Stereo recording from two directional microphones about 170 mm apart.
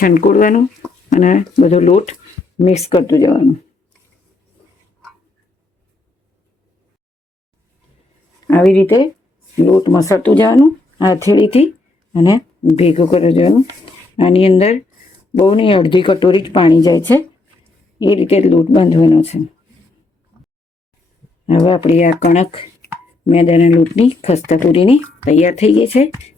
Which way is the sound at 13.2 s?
35° left (ahead or behind).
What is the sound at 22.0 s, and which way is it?
Speech, 45° left (ahead or behind).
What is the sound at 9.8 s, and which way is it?
Speech, 20° left (ahead or behind).